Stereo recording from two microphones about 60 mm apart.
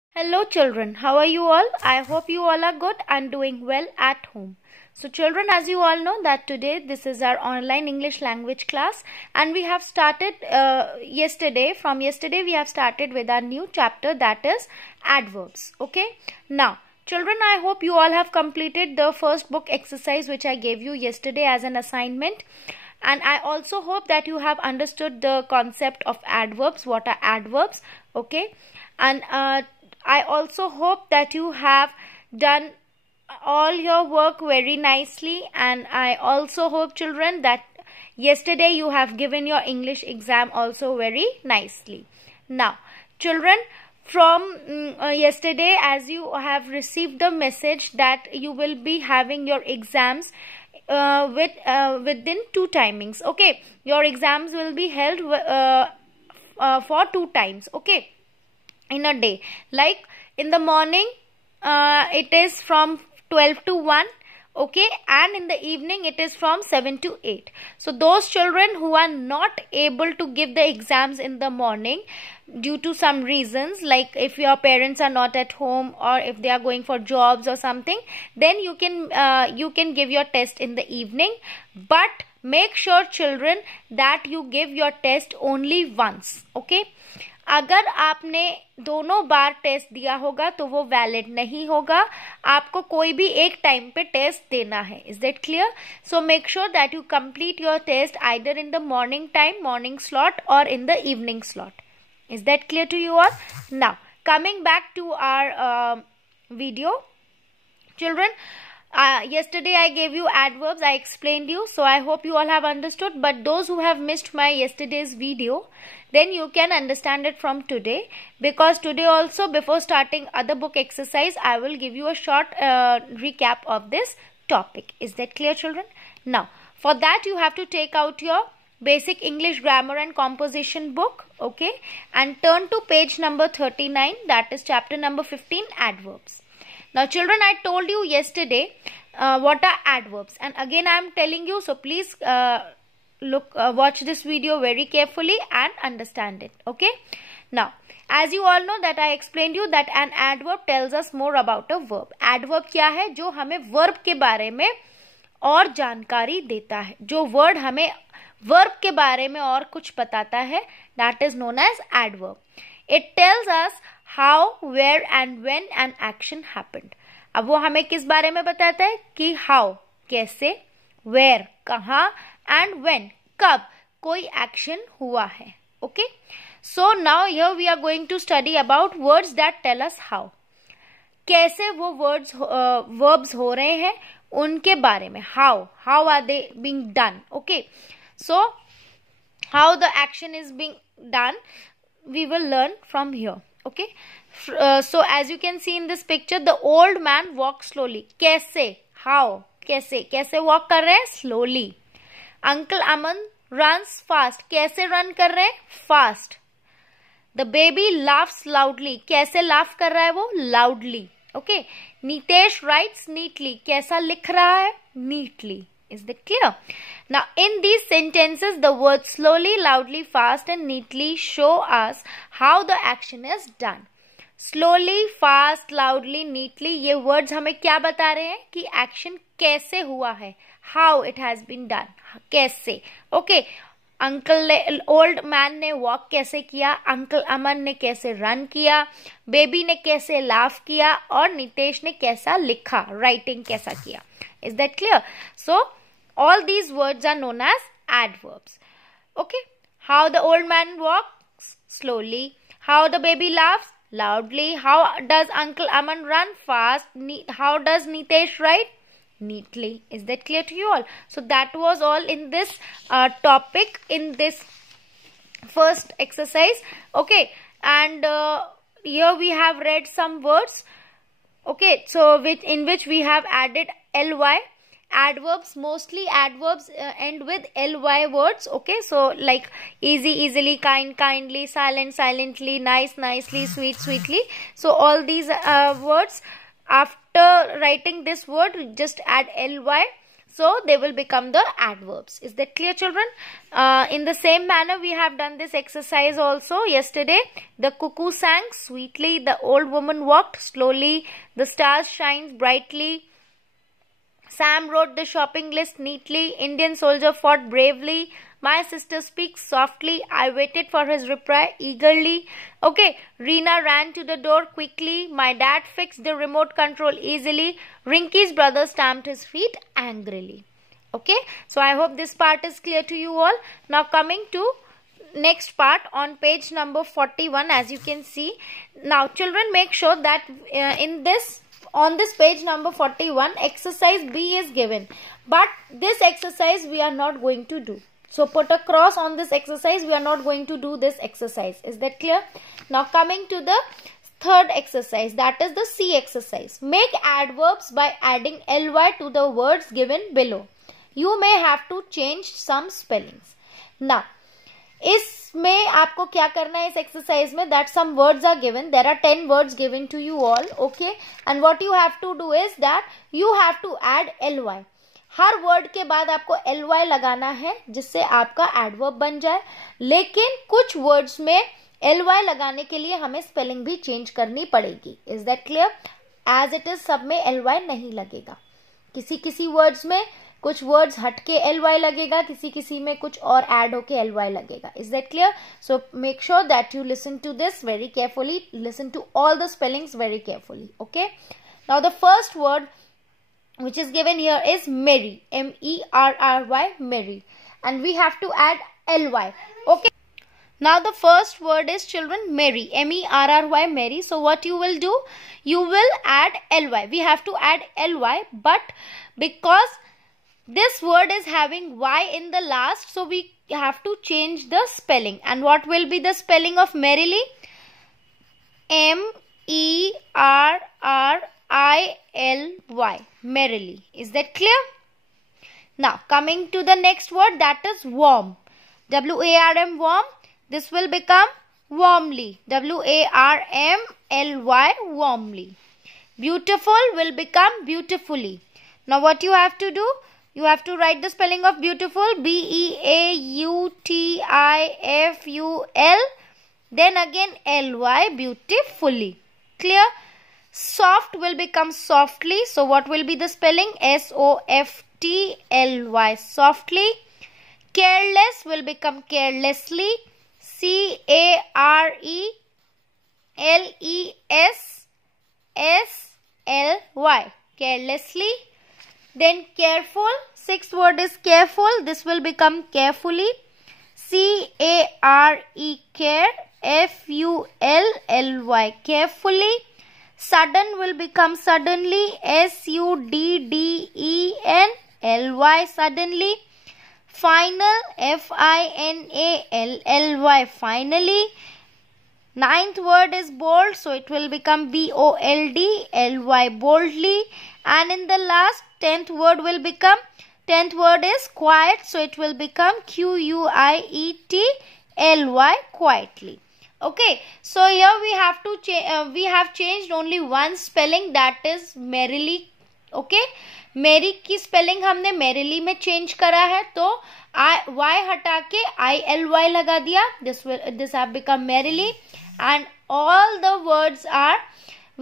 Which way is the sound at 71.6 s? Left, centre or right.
Right.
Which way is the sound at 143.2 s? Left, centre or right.
Right.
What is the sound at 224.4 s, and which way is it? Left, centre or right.
A woman's voice, right.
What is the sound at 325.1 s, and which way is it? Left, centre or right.
A woman's voice, right.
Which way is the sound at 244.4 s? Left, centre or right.
Right.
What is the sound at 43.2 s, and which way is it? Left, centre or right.
A woman's voice, right.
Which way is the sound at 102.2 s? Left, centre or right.
Right.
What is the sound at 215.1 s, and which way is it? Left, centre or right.
A woman's voice, right.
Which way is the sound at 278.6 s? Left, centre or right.
Right.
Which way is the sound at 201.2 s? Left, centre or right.
Right.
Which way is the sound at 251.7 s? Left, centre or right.
Right.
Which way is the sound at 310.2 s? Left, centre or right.
Right.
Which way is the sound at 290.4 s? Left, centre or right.
Right.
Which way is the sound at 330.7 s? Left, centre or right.
Right.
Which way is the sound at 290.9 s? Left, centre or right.
Right.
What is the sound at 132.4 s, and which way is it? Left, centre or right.
A woman's voice, right.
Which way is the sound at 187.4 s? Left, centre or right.
Right.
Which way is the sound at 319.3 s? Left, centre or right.
Right.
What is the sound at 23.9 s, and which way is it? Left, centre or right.
A woman's voice, right.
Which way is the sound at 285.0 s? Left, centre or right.
Right.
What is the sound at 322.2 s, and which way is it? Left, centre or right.
A woman's voice, right.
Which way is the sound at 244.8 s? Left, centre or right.
Right.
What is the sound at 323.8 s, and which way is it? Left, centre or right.
A woman's voice, right.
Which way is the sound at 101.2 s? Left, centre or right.
Right.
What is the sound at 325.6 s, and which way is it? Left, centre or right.
A woman's voice, right.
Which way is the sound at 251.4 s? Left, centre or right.
Right.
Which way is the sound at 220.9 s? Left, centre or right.
Centre.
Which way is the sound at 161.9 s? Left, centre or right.
Right.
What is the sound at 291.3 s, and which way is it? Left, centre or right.
A woman's voice, right.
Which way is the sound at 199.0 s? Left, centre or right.
Right.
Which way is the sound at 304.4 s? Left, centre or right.
Right.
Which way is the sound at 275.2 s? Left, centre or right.
Right.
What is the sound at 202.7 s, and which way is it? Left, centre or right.
A woman's voice, right.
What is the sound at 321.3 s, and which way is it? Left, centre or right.
A woman's voice, right.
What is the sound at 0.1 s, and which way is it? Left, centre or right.
A woman's voice, right.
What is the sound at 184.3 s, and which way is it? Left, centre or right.
A woman's voice, right.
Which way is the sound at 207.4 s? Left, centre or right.
Centre.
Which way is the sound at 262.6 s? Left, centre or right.
Right.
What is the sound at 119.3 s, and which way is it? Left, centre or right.
A woman's voice, right.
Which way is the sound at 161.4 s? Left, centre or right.
Right.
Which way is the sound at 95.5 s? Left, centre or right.
Right.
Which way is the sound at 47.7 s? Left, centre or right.
Right.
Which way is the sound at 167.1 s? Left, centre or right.
Right.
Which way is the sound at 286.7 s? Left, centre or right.
Right.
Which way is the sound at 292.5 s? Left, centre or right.
Right.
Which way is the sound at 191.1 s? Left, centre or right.
Right.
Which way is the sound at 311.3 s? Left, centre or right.
Right.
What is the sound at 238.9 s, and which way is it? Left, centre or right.
A woman's voice, centre.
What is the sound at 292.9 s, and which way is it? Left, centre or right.
A woman's voice, right.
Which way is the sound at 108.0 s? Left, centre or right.
Right.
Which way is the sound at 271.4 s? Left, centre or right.
Right.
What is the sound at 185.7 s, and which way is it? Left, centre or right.
A woman's voice, right.